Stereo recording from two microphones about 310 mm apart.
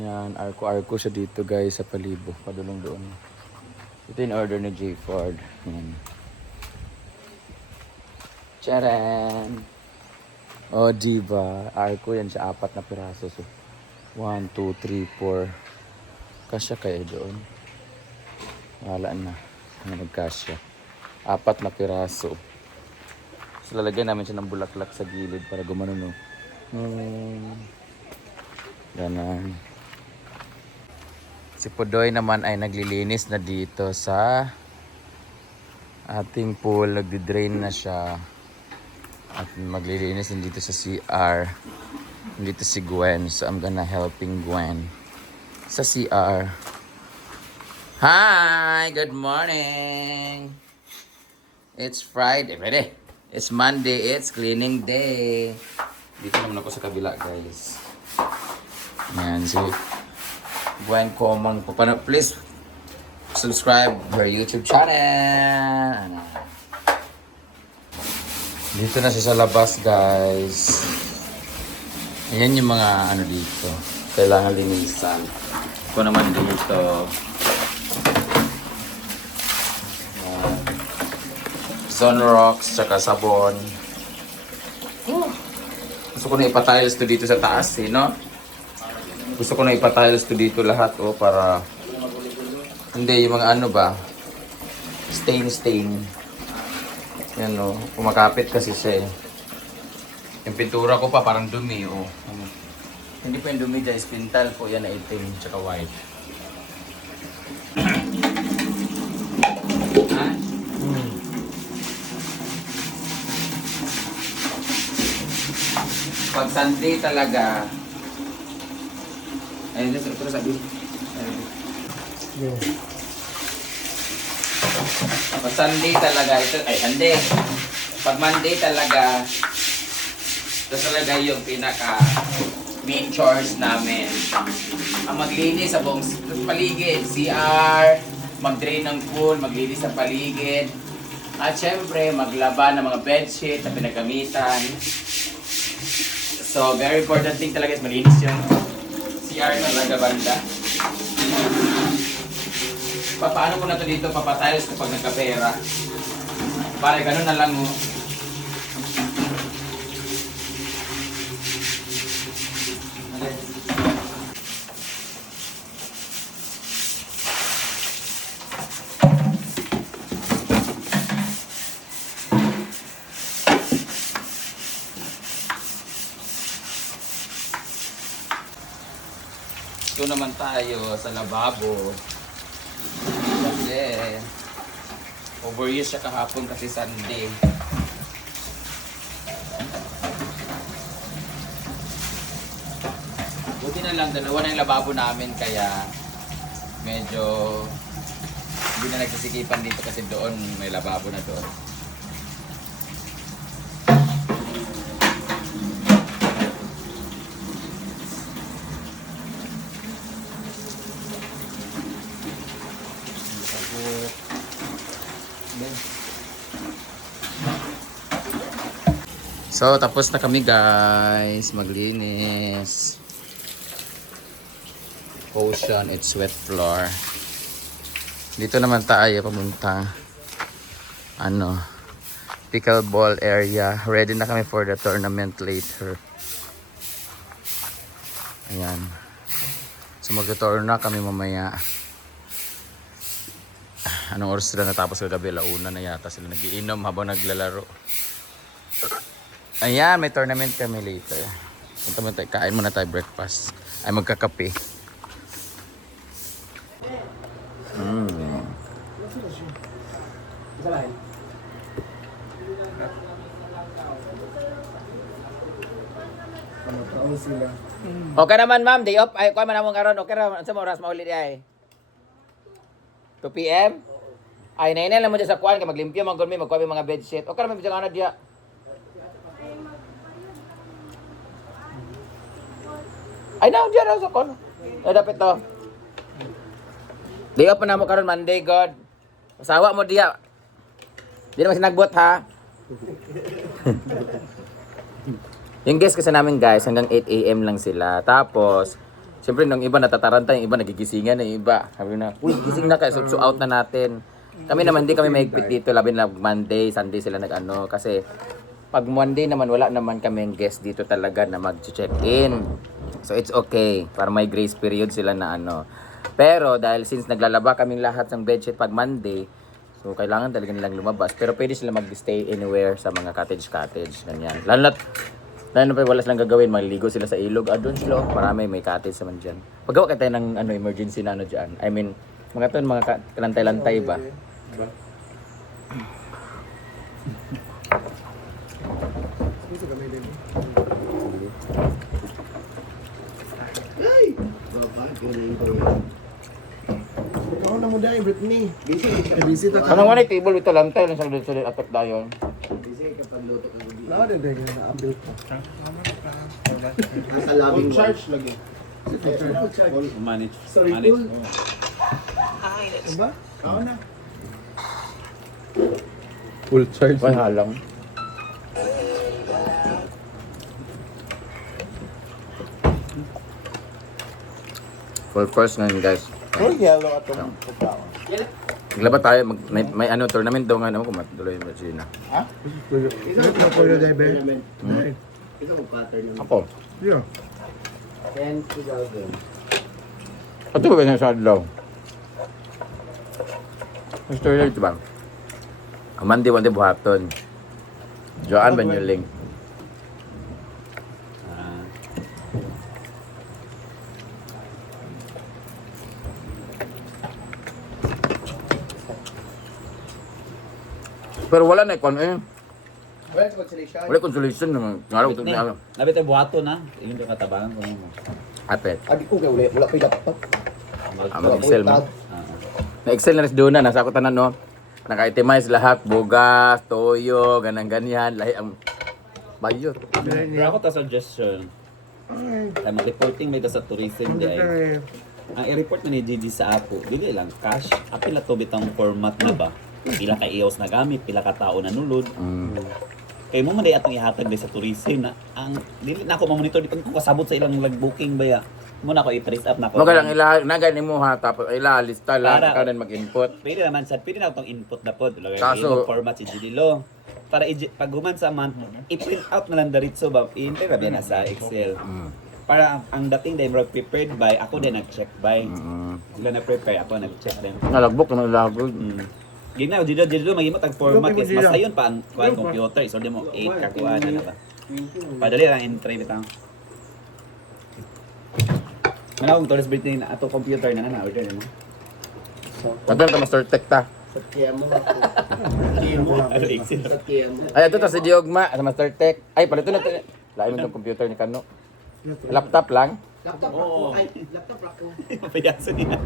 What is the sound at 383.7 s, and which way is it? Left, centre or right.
Speech, right.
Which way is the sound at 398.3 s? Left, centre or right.
Centre.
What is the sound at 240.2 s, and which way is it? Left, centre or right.
Speech, centre.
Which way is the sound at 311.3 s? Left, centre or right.
Centre.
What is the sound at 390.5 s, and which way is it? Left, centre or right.
Speech, centre.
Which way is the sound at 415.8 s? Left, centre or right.
Centre.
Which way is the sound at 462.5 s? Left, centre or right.
Right.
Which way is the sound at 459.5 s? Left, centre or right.
Centre.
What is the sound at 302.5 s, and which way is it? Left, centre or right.
Speech, left.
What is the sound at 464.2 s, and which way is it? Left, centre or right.
Speech, right.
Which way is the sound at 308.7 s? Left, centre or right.
Centre.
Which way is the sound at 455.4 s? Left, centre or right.
Centre.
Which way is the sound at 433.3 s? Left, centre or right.
Right.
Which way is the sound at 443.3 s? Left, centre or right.
Right.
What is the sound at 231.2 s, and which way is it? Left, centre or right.
Speech, centre.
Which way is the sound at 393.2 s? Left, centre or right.
Left.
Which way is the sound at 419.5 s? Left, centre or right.
Left.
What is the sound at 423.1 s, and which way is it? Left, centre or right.
A man's voice, centre.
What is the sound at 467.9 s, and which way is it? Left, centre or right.
A man's voice, centre.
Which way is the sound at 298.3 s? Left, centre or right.
Centre.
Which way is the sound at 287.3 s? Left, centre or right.
Centre.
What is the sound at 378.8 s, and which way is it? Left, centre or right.
Speech, centre.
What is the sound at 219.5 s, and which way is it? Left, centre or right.
Speech, centre.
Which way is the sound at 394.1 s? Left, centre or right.
Centre.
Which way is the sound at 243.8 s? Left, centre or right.
Centre.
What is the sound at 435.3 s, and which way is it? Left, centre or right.
Speech, centre.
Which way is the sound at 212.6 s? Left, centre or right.
Centre.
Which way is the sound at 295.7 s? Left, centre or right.
Centre.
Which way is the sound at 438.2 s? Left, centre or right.
Right.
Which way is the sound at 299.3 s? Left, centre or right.
Centre.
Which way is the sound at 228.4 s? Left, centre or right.
Centre.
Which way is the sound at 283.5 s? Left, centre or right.
Centre.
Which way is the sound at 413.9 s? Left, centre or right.
Centre.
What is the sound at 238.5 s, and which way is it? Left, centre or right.
Speech, centre.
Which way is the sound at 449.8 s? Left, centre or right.
Centre.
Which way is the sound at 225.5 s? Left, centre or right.
Right.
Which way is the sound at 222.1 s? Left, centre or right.
Right.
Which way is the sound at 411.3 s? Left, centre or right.
Centre.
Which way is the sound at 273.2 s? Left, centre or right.
Centre.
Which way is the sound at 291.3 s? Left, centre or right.
Centre.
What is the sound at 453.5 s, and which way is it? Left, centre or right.
Speech, right.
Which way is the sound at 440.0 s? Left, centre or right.
Centre.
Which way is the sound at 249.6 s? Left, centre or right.
Centre.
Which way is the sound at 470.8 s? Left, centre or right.
Right.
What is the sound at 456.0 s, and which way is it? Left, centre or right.
Speech, centre.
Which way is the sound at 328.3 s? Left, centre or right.
Centre.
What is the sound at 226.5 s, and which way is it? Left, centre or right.
Speech, centre.